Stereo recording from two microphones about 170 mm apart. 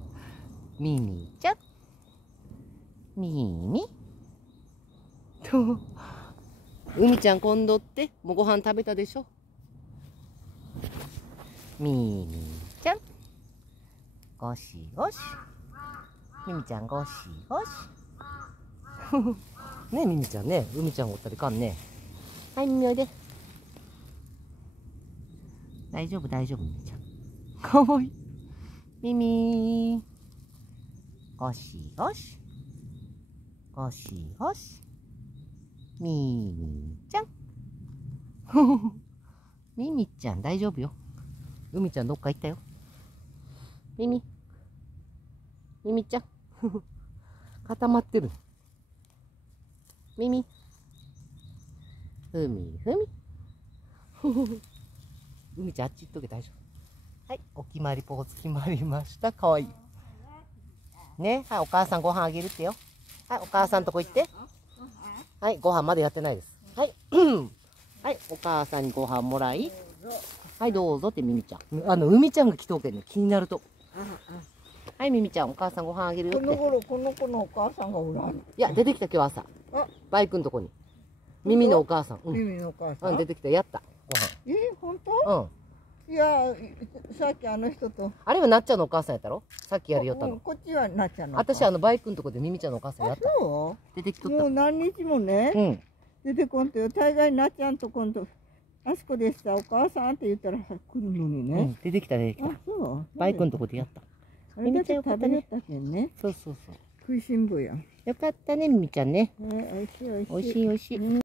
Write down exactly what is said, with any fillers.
ミミちゃん、ミミと、うみちゃん今度ってもうご飯食べたでしょ。ミミちゃん、ゴシゴシ、ミミちゃんゴシゴシねえミミちゃんね、うみちゃんおったりかんね。はい、ミミおいで。大丈夫大丈夫、ミミちゃんかわいい。ミミゴシゴシ、ゴシゴシ、ミミちゃんミミちゃん大丈夫よ。うみちゃんどっか行ったよ。ミミミミちゃん固まってる。ミミふみふみうみちゃんあっち行っとけ、大丈夫。はい、お決まりポーズ決まりました。かわいいね。はい、お母さんご飯あげるってよ。はい、お母さんとこ行って。はい、ご飯までやってないです。はい。はい、お母さんにご飯もらい。はい、どうぞってミミちゃん。あの、うみちゃんが来とうけんの、気になると。はい、ミミちゃん、お母さんご飯あげるよって。この頃、この子のお母さんがおらん。いや、出てきた今日朝。バイクのとこに。耳のお母さん。耳のお母さん。うん、出てきた、やった。ご飯。え、本当？うん。いや、さっきあの人と。あれはなっちゃんのお母さんやったろ？さっきやるよったの。こっちはなっちゃんの。私、あのバイクのとこでミミちゃんのお母さんやった。そう？出てきとった。もう何日もね。うん。出てこんとよ。大概なっちゃんと今度。あそこでした、お母さんって言ったら来るのにね。うん、出てきた、出てきた。あ、そう。バイクのとこでやった。あれだけ食べれたけんね。そうそうそう。食いしん坊やん。よかったね、ミミちゃんね。おいしい、おいしい。おいしい、おいしい。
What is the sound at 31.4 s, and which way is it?
Speech, 15° right (ahead or behind).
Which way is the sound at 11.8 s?
10° right (ahead or behind).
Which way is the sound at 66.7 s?
25° right (ahead or behind).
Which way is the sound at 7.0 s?
45° left (ahead or behind).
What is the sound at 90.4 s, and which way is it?
Speech, 55° left (ahead or behind).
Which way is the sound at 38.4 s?
5° right (ahead or behind).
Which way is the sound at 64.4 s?
75° left (ahead or behind).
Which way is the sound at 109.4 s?
80° left.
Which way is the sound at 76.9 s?
50° left (ahead or behind).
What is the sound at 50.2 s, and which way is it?
A woman's voice, 30° right (ahead or behind).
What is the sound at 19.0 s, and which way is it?
Crow, 10° right (ahead or behind).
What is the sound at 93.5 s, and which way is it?
Speech, 40° left (ahead or behind).